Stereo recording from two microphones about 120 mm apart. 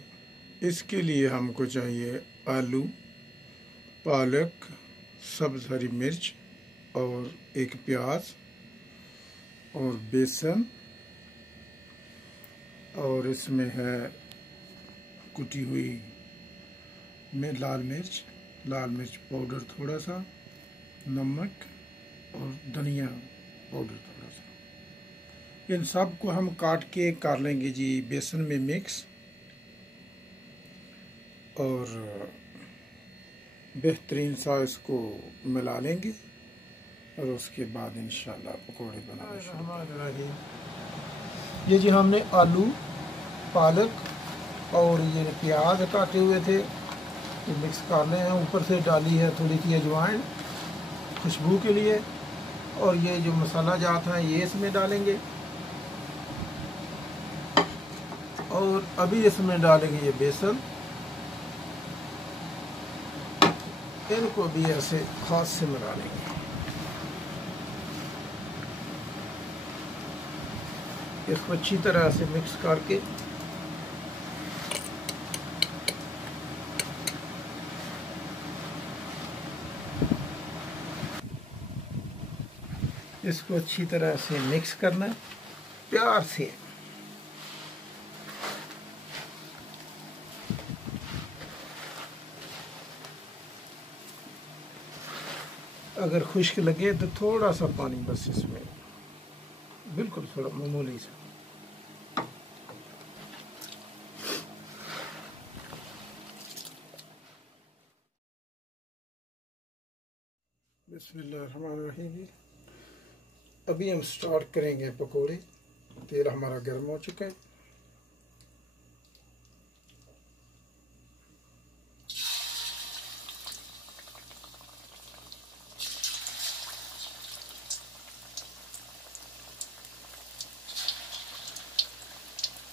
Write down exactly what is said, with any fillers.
इसके लिए हमको चाहिए आलू, पालक, सब्ज़ हरी मिर्च और एक प्याज और बेसन, और इसमें है कुटी हुई में लाल मिर्च, लाल मिर्च पाउडर थोड़ा सा, नमक और धनिया पाउडर थोड़ा सा। इन सब को हम काट के कर लेंगे जी बेसन में मिक्स, और बेहतरीन सा इसको मिला लेंगे और उसके बाद इंशाल्लाह पकौड़े बनाने शुरू। ये जी हमने आलू, पालक और ये प्याज काटे हुए थे ये मिक्स करने हैं। ऊपर से डाली है थोड़ी सी अजवाइन खुशबू के लिए, और ये जो मसाला जात है ये इसमें डालेंगे, और अभी इसमें डालेंगे ये बेसन। इनको भी ऐसे हाथ से मिला लेंगे। इसको अच्छी तरह से मिक्स करके इसको अच्छी तरह से मिक्स करना है प्यार से। अगर खुश्क लगे तो थोड़ा सा पानी बस इसमें, बिल्कुल थोड़ा मामूली सा। बिस्मिल्लाहिर्रहमानिर्रहीम। अभी हम स्टार्ट करेंगे पकोड़े। तेल हमारा गर्म हो चुका है।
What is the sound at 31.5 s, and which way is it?
Speech, centre (ahead or behind).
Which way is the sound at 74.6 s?
Centre (ahead or behind).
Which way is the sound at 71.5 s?
5° left (ahead or behind).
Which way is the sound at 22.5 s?
15° left (ahead or behind).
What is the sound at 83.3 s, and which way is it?
Speech, 10° left (ahead or behind).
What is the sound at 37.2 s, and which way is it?
Speech, 15° left (ahead or behind).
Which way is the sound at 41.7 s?
55° left (ahead or behind).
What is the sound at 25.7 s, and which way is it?
Speech, 15° left (ahead or behind).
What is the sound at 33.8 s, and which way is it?
Speech, 15° left (ahead or behind).